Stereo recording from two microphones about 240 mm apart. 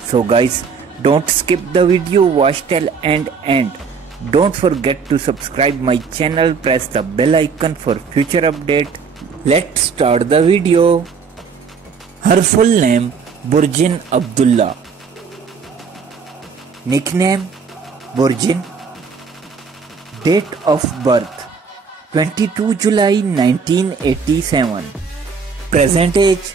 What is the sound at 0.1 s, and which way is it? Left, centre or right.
Speech, right.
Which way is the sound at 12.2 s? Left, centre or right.
Right.